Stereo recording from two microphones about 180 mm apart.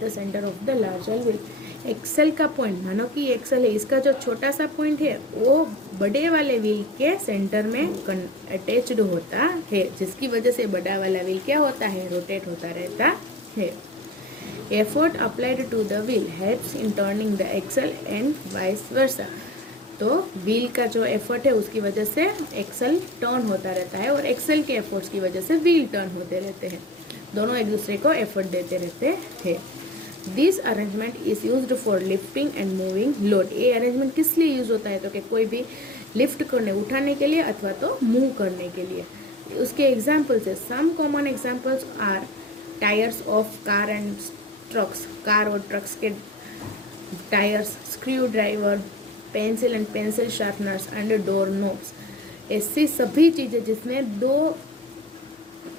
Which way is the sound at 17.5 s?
65° right (ahead or behind).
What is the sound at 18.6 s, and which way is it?
Speech, 60° right (ahead or behind).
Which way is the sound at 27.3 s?
60° right (ahead or behind).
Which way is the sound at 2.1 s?
60° right (ahead or behind).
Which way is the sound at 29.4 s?
60° right (ahead or behind).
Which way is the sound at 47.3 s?
55° right (ahead or behind).